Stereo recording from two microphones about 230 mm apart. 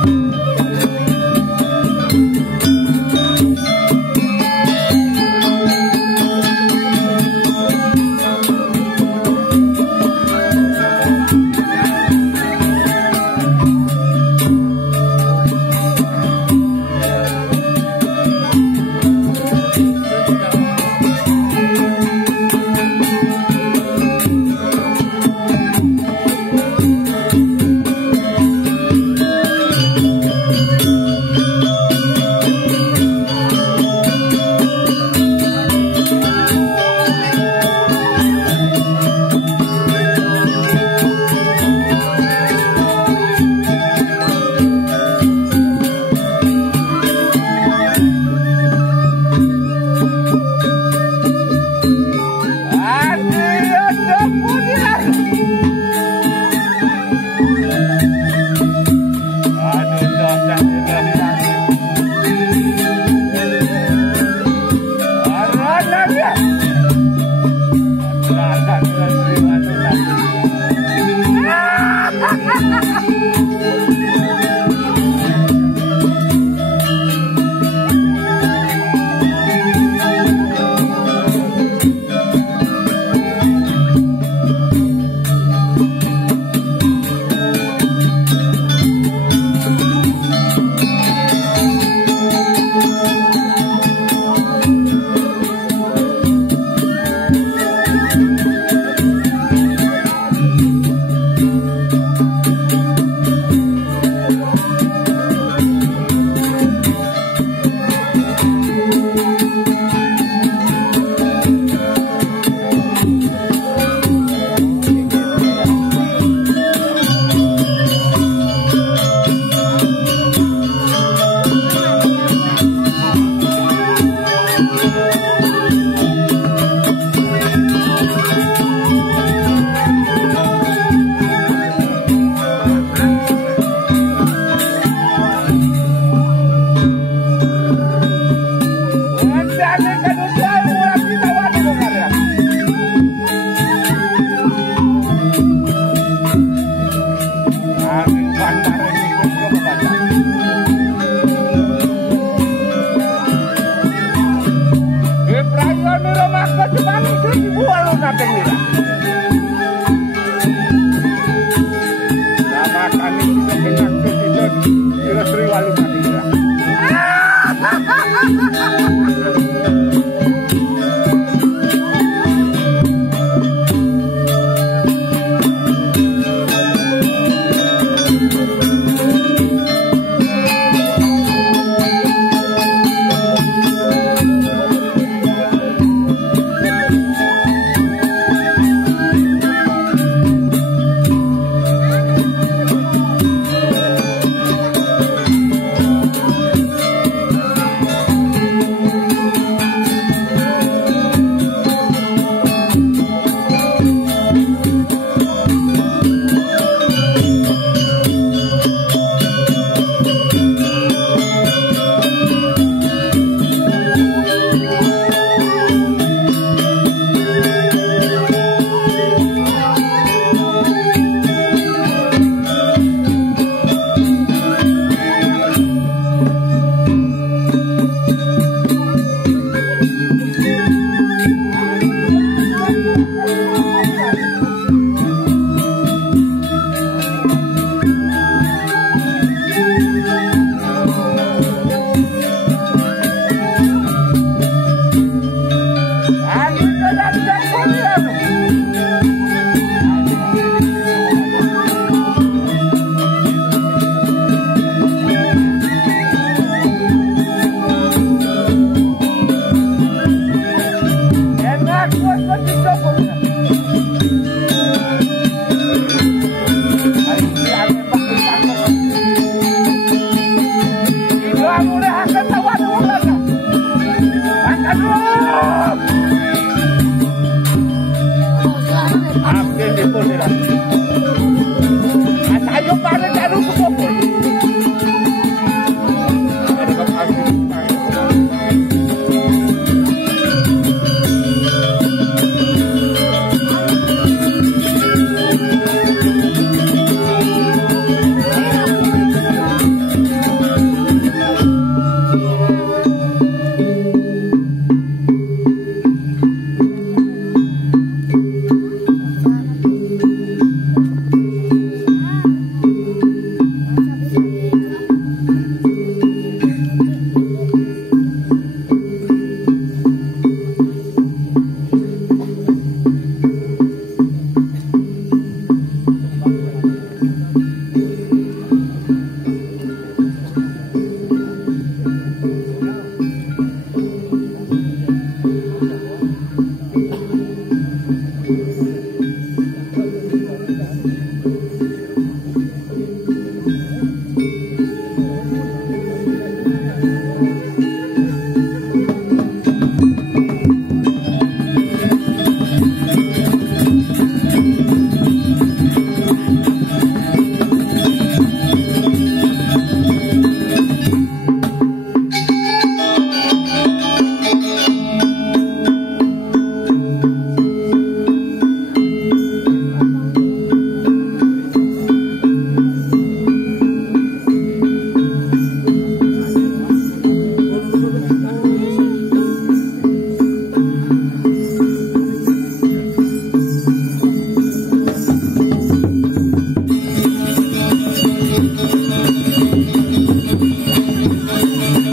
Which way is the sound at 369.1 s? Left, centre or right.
Left.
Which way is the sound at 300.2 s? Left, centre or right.
Left.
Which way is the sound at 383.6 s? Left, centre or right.
Left.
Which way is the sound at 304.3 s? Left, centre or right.
Left.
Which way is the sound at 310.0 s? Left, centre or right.
Left.